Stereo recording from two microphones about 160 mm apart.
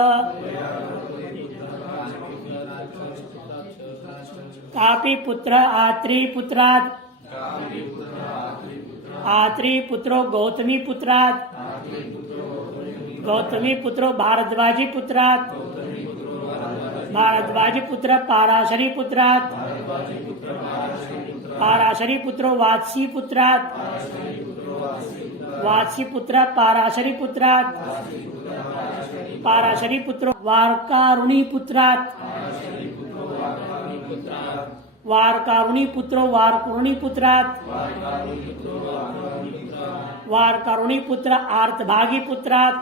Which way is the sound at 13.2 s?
40° right (ahead or behind).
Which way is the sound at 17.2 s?
45° right (ahead or behind).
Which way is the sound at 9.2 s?
40° right (ahead or behind).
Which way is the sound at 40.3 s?
40° right (ahead or behind).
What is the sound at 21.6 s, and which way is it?
Speech, 40° right (ahead or behind).